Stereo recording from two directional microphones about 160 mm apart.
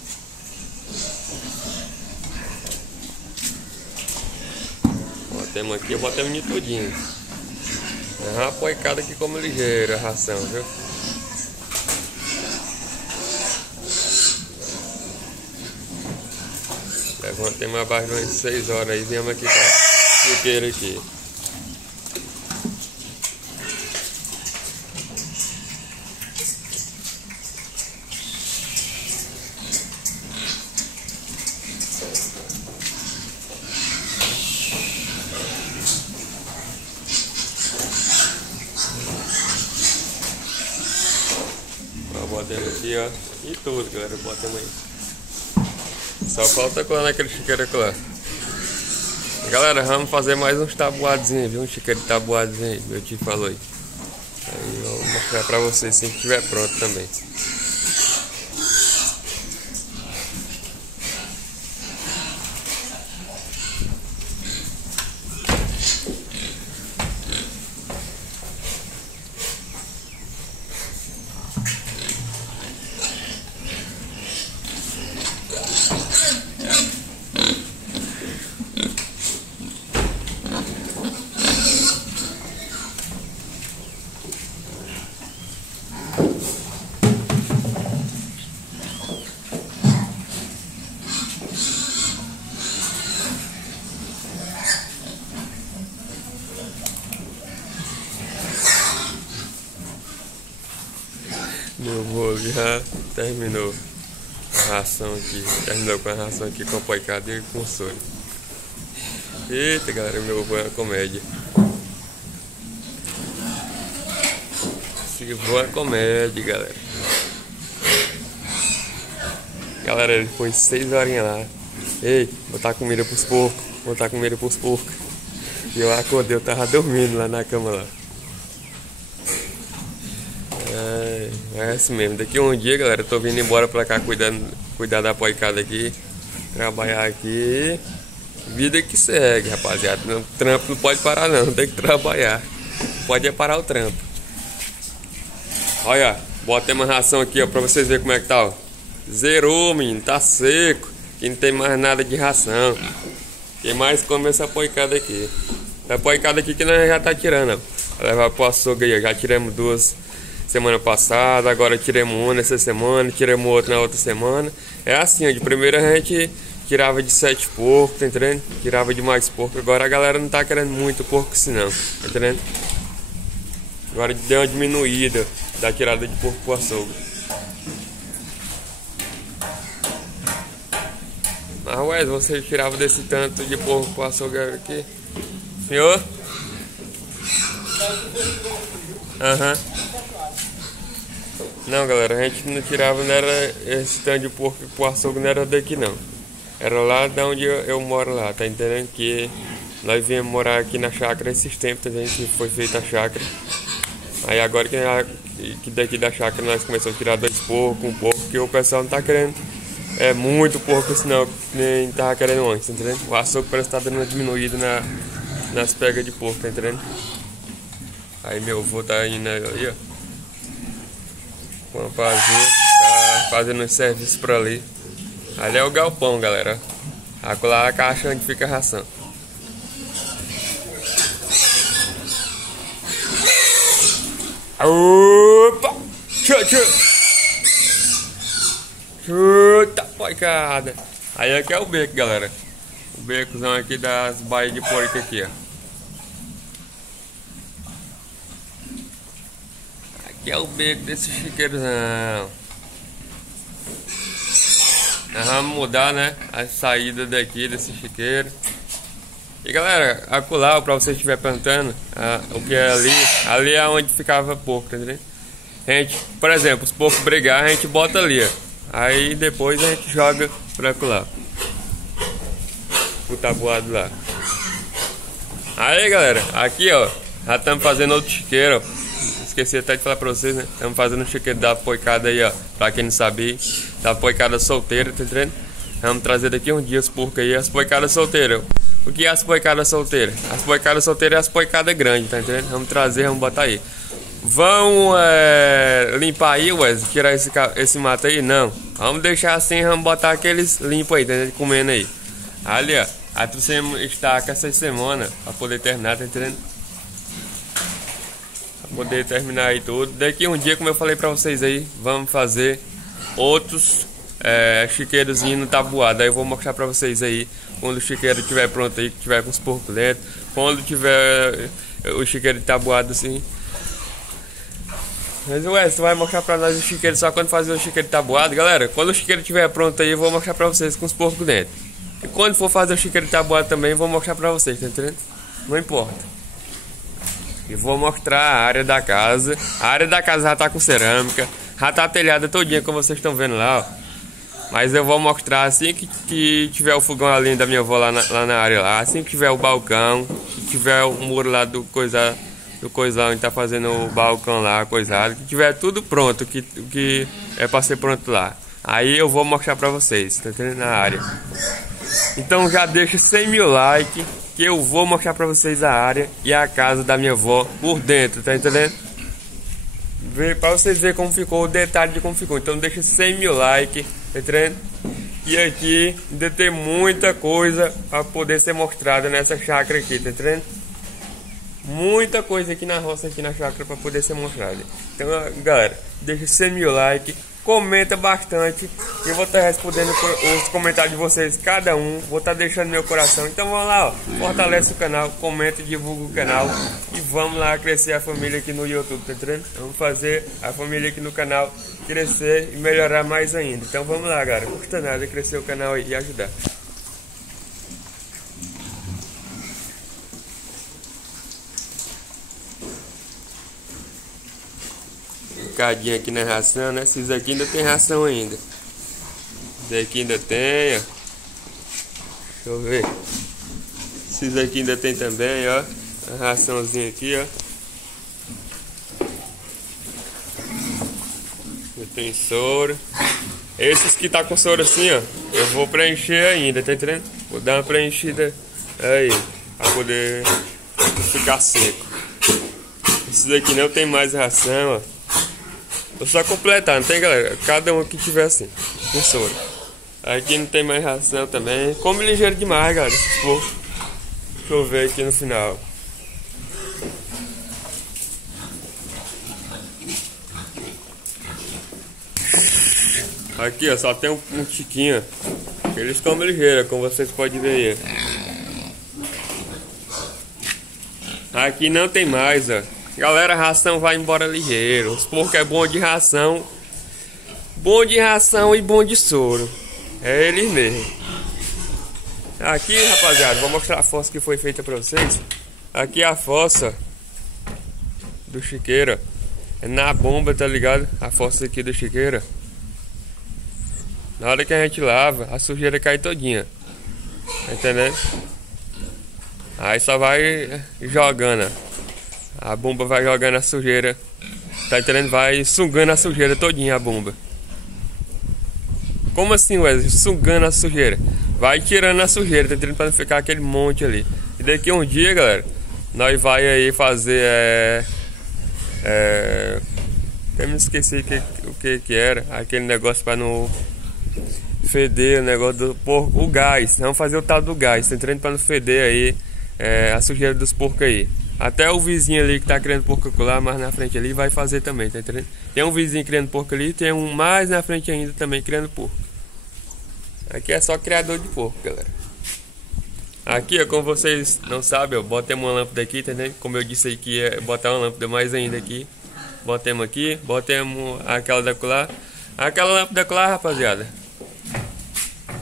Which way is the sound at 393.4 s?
15° left (ahead or behind).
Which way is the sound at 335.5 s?
20° left (ahead or behind).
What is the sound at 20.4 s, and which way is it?
Speech, centre (ahead or behind).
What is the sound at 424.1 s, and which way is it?
Speech, 5° right (ahead or behind).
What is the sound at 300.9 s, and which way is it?
Speech, 5° left (ahead or behind).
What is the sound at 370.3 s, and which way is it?
Speech, 15° left (ahead or behind).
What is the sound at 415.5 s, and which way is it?
A man's voice, 5° left (ahead or behind).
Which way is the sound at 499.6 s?
Centre (ahead or behind).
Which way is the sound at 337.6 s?
15° left (ahead or behind).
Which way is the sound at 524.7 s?
20° left (ahead or behind).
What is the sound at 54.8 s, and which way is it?
Speech, centre (ahead or behind).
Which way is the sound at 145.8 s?
5° left (ahead or behind).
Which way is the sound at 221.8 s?
10° right (ahead or behind).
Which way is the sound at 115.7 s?
5° right (ahead or behind).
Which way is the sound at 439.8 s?
5° left (ahead or behind).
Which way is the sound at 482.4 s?
10° left (ahead or behind).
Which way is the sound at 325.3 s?
20° left (ahead or behind).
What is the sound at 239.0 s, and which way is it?
Speech, 5° right (ahead or behind).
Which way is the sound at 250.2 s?
5° left (ahead or behind).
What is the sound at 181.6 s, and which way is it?
Speech, 5° right (ahead or behind).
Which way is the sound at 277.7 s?
Centre (ahead or behind).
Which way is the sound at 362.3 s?
10° left (ahead or behind).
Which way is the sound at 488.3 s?
Centre (ahead or behind).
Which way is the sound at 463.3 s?
10° right (ahead or behind).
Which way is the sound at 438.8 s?
5° right (ahead or behind).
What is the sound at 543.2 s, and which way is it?
Speech, centre (ahead or behind).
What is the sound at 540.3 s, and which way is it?
Speech, 5° left (ahead or behind).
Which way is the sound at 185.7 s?
Centre (ahead or behind).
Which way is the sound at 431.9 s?
Centre (ahead or behind).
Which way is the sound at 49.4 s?
5° left (ahead or behind).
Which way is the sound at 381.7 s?
25° left (ahead or behind).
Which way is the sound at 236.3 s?
5° right (ahead or behind).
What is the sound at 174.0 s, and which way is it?
Speech, 5° left (ahead or behind).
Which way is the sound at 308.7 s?
5° right (ahead or behind).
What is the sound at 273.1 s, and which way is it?
A man's voice, 5° right (ahead or behind).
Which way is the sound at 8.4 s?
5° right (ahead or behind).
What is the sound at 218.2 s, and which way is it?
Speech, 5° right (ahead or behind).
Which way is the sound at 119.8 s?
5° left (ahead or behind).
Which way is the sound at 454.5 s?
5° left (ahead or behind).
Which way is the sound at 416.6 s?
10° left (ahead or behind).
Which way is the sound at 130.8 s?
Centre (ahead or behind).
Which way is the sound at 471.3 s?
Centre (ahead or behind).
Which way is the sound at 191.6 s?
5° left (ahead or behind).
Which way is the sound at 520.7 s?
15° left (ahead or behind).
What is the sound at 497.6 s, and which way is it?
Speech, centre (ahead or behind).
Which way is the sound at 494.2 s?
Centre (ahead or behind).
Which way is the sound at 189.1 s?
Centre (ahead or behind).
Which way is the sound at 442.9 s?
Centre (ahead or behind).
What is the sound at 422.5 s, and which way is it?
Speech, centre (ahead or behind).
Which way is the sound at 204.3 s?
5° right (ahead or behind).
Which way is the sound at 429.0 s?
40° left (ahead or behind).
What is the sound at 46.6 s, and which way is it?
Speech, centre (ahead or behind).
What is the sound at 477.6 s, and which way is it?
Speech, centre (ahead or behind).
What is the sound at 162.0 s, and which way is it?
Speech, 5° right (ahead or behind).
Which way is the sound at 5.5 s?
Centre (ahead or behind).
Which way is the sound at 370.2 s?
10° left (ahead or behind).